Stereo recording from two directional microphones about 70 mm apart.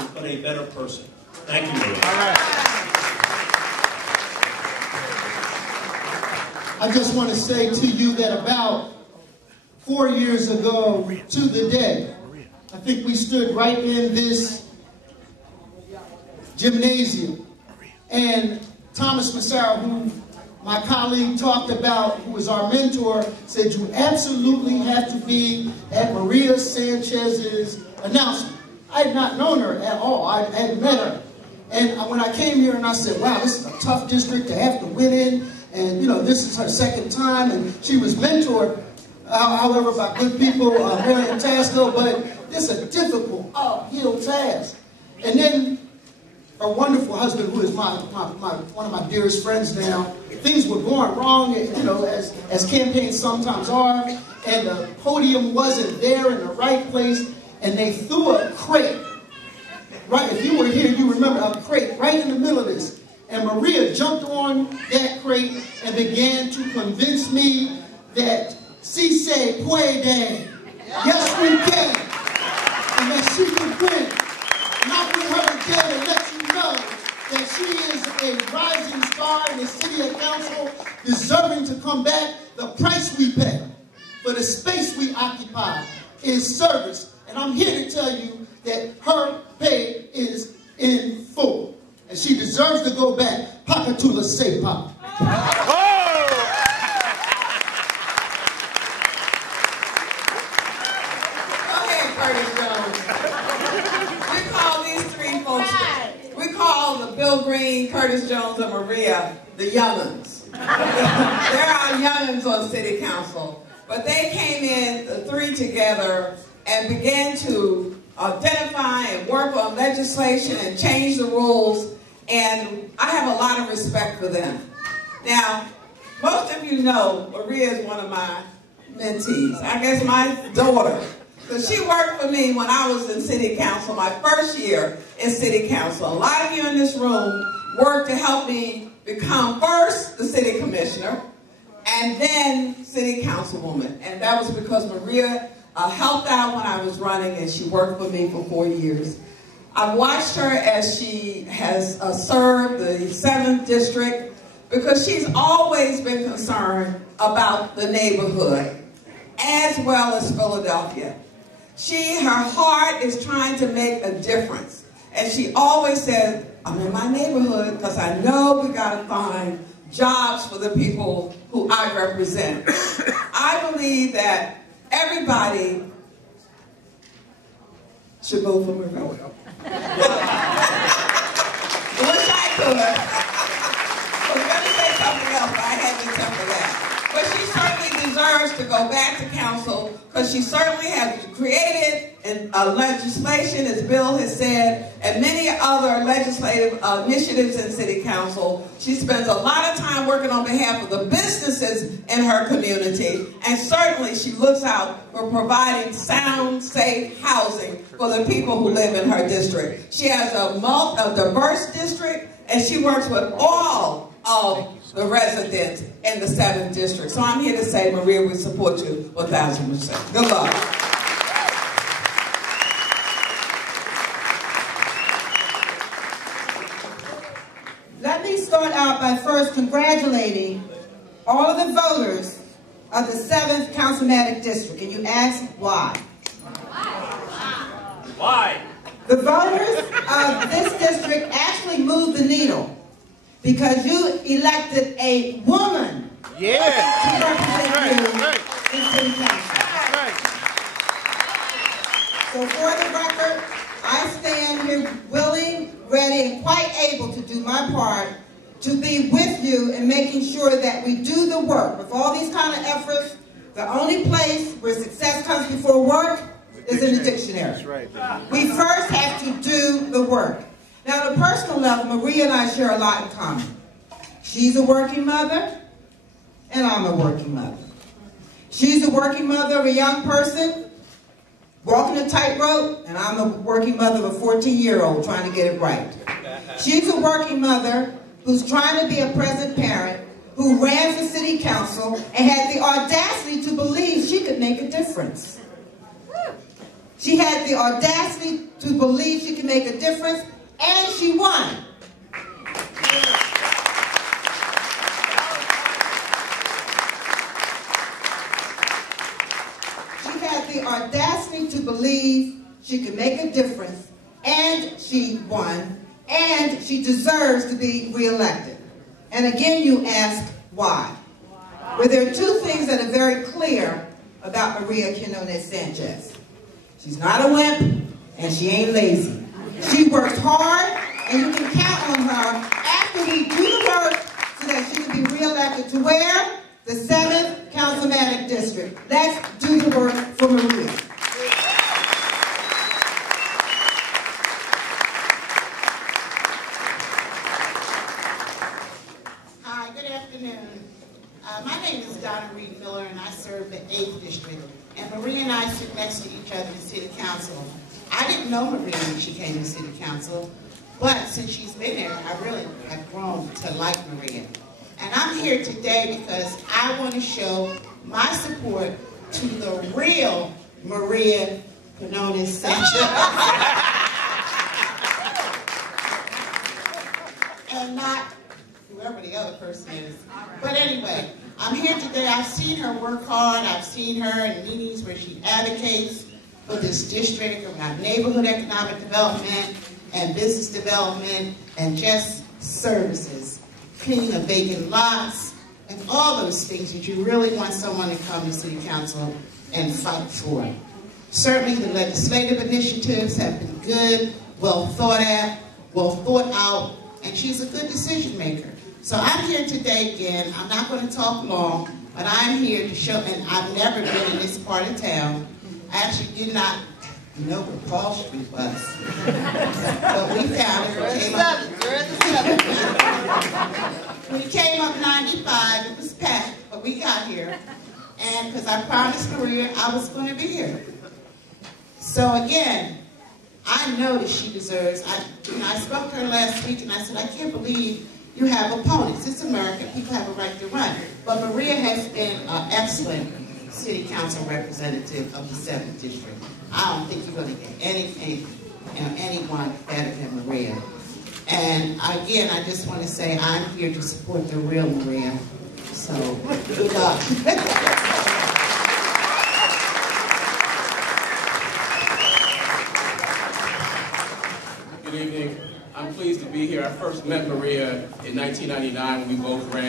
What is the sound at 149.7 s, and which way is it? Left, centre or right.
Speech, left.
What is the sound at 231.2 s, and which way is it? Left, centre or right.
A woman's voice, left.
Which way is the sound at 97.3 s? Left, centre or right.
Right.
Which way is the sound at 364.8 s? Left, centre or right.
Left.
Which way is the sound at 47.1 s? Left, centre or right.
Left.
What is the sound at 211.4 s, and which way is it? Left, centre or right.
A woman's voice, left.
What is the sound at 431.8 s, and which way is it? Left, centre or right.
A man's voice, left.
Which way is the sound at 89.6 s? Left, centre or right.
Left.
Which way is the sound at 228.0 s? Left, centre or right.
Left.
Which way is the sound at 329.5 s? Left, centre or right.
Left.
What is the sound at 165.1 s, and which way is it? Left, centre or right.
Speech, left.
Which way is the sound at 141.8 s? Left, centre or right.
Left.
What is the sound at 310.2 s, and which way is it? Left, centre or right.
A woman's voice, left.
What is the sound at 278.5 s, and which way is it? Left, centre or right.
A man's voice, left.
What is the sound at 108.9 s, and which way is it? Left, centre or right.
Speech, left.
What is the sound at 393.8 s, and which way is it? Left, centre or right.
A woman's voice, left.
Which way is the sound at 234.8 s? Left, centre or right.
Left.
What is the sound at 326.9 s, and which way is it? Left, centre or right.
A woman's voice, left.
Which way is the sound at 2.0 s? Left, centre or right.
Right.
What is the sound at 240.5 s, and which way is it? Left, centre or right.
Speech, left.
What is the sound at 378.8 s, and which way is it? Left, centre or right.
A woman's voice, left.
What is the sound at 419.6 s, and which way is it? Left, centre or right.
A woman's voice, left.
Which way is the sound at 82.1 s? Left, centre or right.
Left.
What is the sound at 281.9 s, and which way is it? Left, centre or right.
A woman's voice, left.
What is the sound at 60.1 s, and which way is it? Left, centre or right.
A man's voice, left.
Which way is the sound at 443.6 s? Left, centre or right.
Left.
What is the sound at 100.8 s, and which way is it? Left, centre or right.
Applause, left.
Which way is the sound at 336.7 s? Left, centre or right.
Left.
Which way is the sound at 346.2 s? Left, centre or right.
Left.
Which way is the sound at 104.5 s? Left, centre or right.
Left.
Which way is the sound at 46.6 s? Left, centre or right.
Left.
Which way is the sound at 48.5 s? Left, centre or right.
Left.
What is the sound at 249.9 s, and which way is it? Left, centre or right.
Applause, right.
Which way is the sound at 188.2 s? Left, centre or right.
Left.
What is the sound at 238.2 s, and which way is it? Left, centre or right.
Speech, left.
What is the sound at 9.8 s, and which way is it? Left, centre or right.
A man's voice, left.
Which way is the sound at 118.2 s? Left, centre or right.
Left.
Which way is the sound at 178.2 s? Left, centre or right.
Left.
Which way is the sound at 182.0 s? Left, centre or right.
Left.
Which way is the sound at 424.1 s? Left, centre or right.
Left.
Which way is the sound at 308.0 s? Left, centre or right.
Left.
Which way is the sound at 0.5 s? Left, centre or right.
Left.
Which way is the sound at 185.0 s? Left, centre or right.
Left.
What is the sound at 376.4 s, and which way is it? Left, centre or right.
Applause, left.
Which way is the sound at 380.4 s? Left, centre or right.
Left.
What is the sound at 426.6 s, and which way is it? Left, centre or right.
A man's voice, left.